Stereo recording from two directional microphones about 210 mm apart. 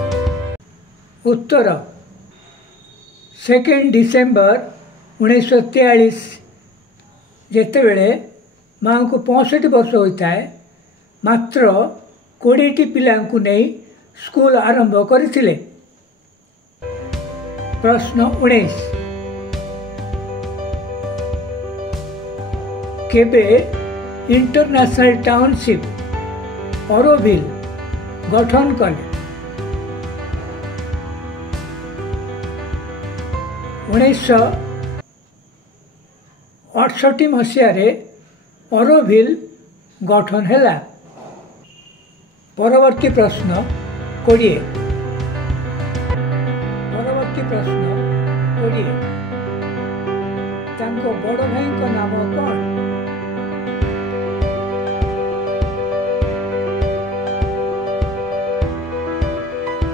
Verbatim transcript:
उत्तर second December उन्नीस सौ तेयालीस जेतेबेले माँ को पैंसठ वर्ष होता है मात्र कोड़े पिला नहीं स्कूल आरंभ करथिले। प्रश्न उन्नीस केबे इंटरनेशनल टाउनशिप ऑरोविल गठन कले? उन्नीस सौ अड़सठ मसीह ऑरोविल गठन है। परवर्ती प्रश्न कोड़े परवर्ती प्रश्न कोड़े तांको बड़ भाई को नाम कौन?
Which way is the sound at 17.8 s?
50° left (ahead or behind).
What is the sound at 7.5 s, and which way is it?
Speech, 55° left (ahead or behind).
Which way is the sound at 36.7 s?
55° left (ahead or behind).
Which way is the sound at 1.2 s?
55° left (ahead or behind).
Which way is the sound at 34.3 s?
50° left (ahead or behind).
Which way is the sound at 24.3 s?
55° left (ahead or behind).